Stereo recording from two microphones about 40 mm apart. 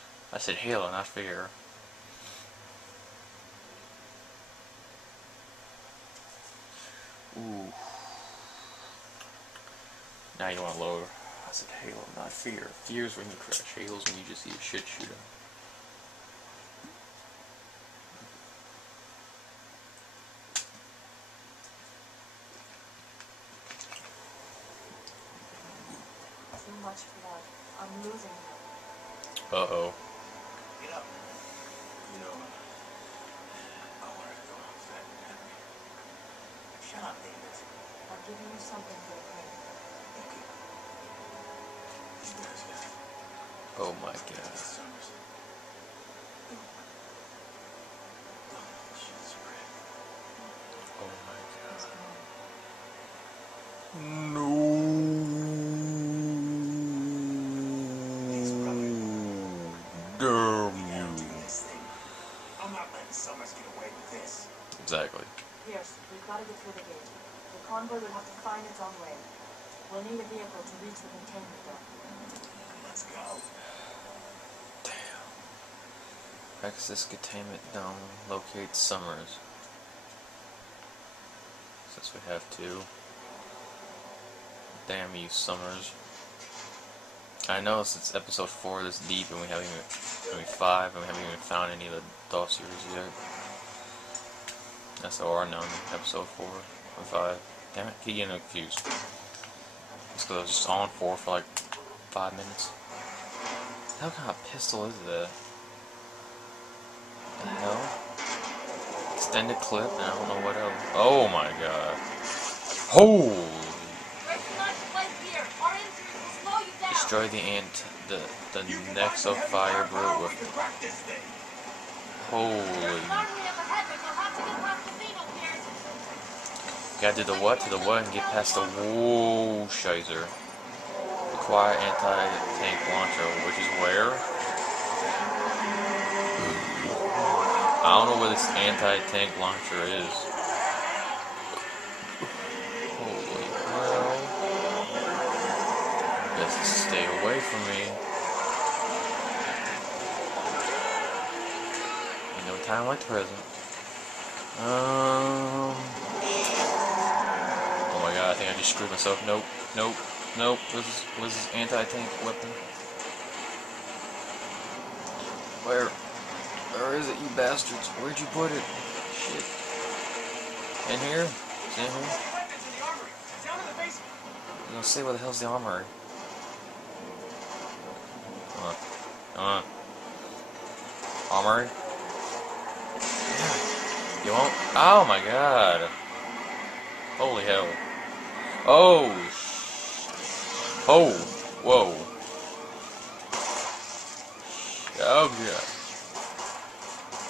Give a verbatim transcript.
I said Halo, not Figure. Ooh. Now you want to load. I said Halo, not Fear. Fear's when you crash. Halo's when you just see a shit shooter. Too much for that. I'm losing her. Uh oh. Get up. You know, I wanted to go outside and have me. Shut up, David. I'm giving you something for the pain. Okay. You guys got it. Oh my god. Oh my god. No. Damn you. I'm not letting Summers get away with this. Exactly. Pierce, we've got to get through the gate. The convoy will have to find its own way. We'll need a vehicle to reach the containment zone. Let's go. Damn. Access containment dome. Locate Summers. Since we have to. Damn you, Summers. I know since episode four this deep and we haven't even, I mean five, and we haven't even found any of the dossiers yet. That's all I know in episode four or five. Damn it, keep getting confused. It's because I was just on four for like five minutes. What kind of pistol is that? What the hell? Extended clip, and I don't know what else. Oh my god. Holy! Destroy the ant, the the necks of fire brute with. Holy. Gotta do the what to the what and get past the whoa shizer. Acquire anti-tank launcher, which is where? I don't know where this anti-tank launcher is. Holy hell. Best stay away from me. Ain't no time like the present. Um. Oh my god, I think I just screwed myself. Nope, nope, nope. What's this, what's this anti-tank weapon? Where? Where is it, you bastards? Where'd you put it? Shit. In here? It's in here? I'm gonna say where the hell's the armory? Come on. Come on. Armory? You won't? Oh my god. Holy hell. Oh. Oh. Whoa. Oh god.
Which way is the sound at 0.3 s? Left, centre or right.
Centre.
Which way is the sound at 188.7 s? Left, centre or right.
Centre.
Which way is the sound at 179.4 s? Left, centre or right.
Centre.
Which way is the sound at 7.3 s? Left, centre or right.
Centre.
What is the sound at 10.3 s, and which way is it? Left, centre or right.
Speech, centre.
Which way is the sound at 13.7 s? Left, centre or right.
Centre.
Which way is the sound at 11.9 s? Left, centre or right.
Centre.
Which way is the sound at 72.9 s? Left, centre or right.
Centre.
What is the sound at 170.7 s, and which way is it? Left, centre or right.
Speech, centre.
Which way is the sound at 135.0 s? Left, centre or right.
Centre.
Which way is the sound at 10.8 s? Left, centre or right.
Centre.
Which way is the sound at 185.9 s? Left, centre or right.
Centre.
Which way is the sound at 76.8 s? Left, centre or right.
Left.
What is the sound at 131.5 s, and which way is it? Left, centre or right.
Speech, centre.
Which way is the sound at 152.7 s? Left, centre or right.
Centre.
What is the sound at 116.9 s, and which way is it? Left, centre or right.
Speech, centre.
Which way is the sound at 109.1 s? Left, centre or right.
Centre.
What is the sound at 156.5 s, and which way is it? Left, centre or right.
Vehicle, centre.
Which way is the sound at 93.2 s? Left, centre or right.
Centre.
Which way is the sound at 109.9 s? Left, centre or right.
Centre.